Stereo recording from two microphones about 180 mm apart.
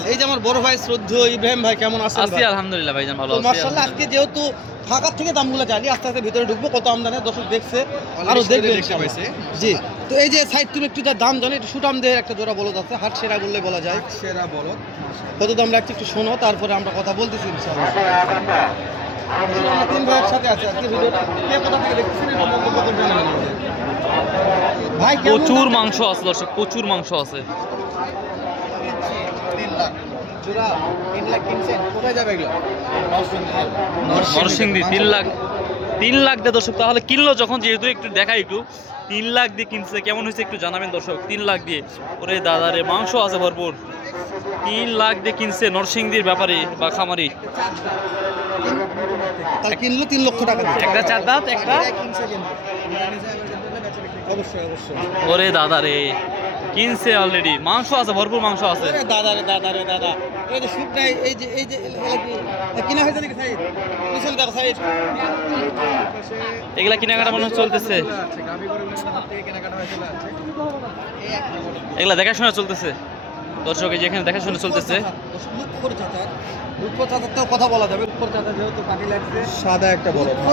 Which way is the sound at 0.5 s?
60° right (ahead or behind).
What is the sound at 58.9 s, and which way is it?
Speech, 70° right (ahead or behind).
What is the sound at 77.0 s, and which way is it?
Speech, 80° right.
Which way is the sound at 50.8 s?
15° right (ahead or behind).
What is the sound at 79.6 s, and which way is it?
Speech, 45° left (ahead or behind).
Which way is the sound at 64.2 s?
55° right (ahead or behind).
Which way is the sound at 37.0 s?
Centre (ahead or behind).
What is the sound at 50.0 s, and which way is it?
A woman's voice, 55° right (ahead or behind).